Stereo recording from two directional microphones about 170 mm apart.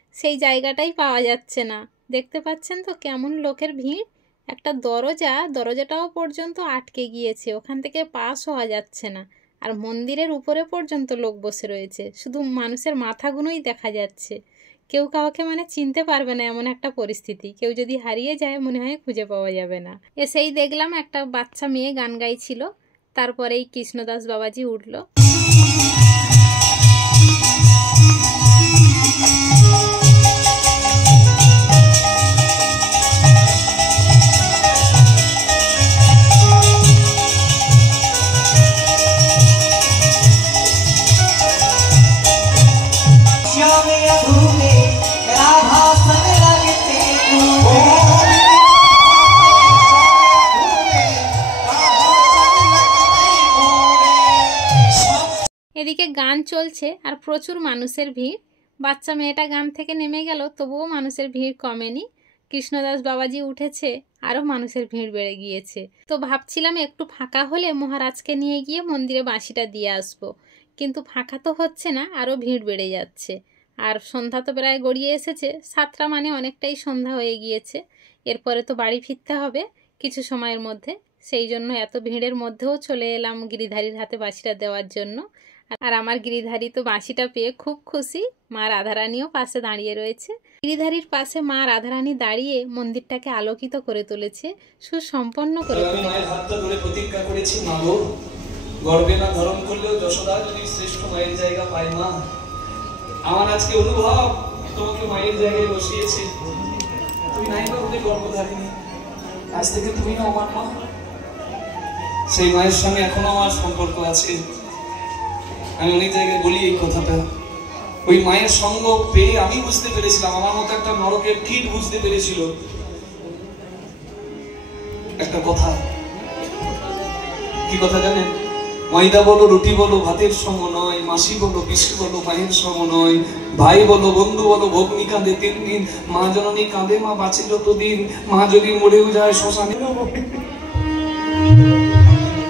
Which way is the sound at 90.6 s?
30° right (ahead or behind).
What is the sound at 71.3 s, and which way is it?
Speech, 30° right (ahead or behind).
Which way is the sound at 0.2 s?
30° right (ahead or behind).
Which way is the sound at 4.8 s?
30° right (ahead or behind).